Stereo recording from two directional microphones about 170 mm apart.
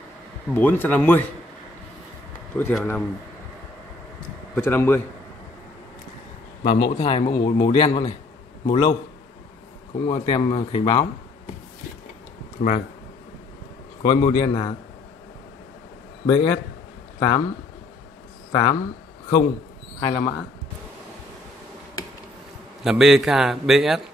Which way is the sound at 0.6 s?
10° left (ahead or behind).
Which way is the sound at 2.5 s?
10° left (ahead or behind).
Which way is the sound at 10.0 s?
30° left (ahead or behind).